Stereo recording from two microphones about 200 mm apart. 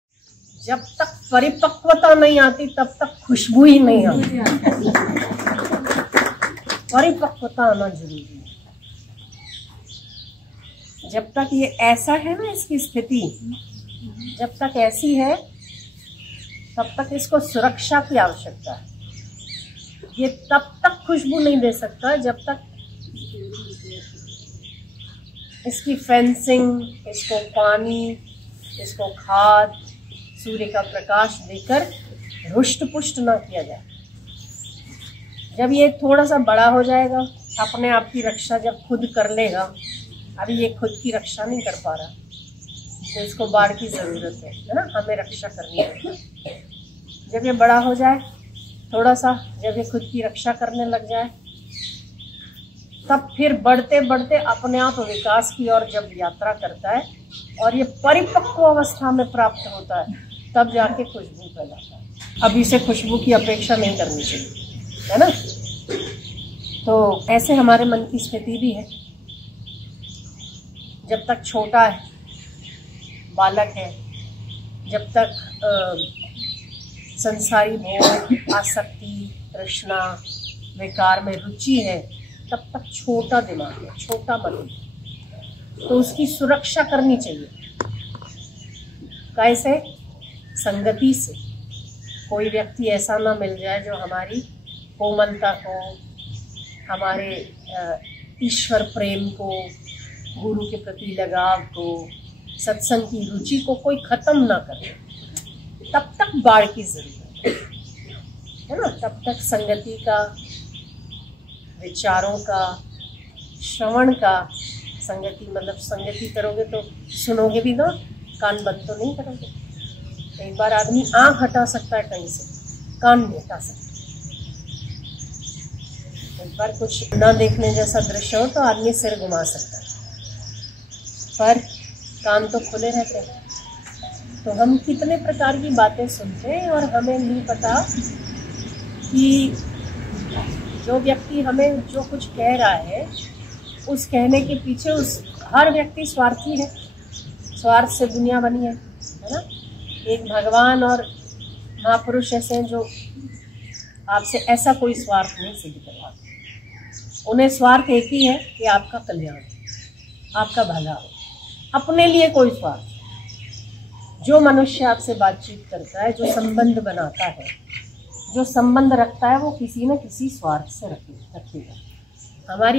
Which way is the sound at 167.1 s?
60° right (ahead or behind).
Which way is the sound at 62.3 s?
Centre (ahead or behind).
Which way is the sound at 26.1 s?
Centre (ahead or behind).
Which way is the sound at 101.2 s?
Centre (ahead or behind).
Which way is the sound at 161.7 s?
Centre (ahead or behind).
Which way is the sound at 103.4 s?
Centre (ahead or behind).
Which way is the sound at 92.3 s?
Centre (ahead or behind).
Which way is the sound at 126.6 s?
Centre (ahead or behind).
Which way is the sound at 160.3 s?
Centre (ahead or behind).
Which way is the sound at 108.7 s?
Centre (ahead or behind).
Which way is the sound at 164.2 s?
Centre (ahead or behind).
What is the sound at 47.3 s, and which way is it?
Speech, centre (ahead or behind).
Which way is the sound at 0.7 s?
Centre (ahead or behind).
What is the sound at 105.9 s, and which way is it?
A woman's voice, centre (ahead or behind).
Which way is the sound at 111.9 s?
Centre (ahead or behind).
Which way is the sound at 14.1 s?
Centre (ahead or behind).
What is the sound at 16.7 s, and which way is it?
Speech, centre (ahead or behind).